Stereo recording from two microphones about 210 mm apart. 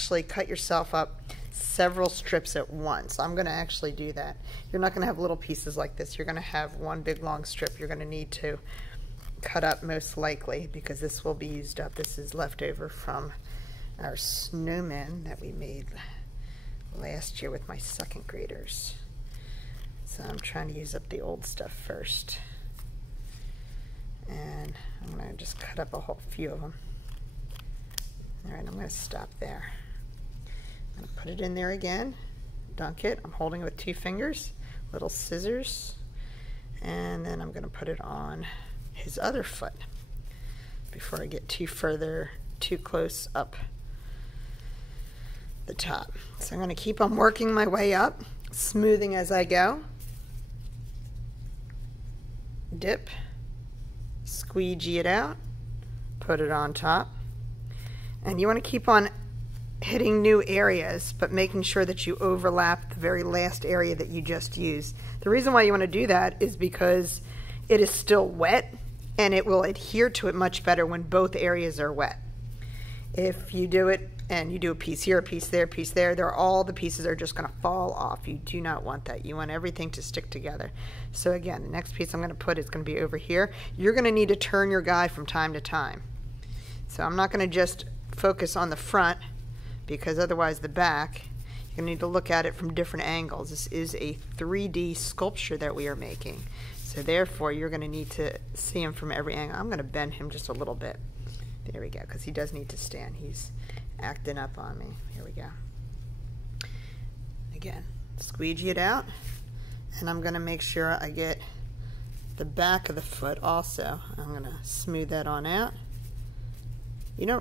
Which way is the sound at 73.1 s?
10° left (ahead or behind).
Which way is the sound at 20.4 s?
10° left (ahead or behind).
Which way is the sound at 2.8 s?
15° right (ahead or behind).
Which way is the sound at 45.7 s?
Centre (ahead or behind).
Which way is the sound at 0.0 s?
Centre (ahead or behind).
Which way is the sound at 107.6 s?
5° right (ahead or behind).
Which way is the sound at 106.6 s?
5° right (ahead or behind).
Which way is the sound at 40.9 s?
Centre (ahead or behind).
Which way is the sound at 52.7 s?
5° right (ahead or behind).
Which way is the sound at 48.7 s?
20° left (ahead or behind).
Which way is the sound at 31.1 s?
20° left (ahead or behind).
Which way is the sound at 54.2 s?
Centre (ahead or behind).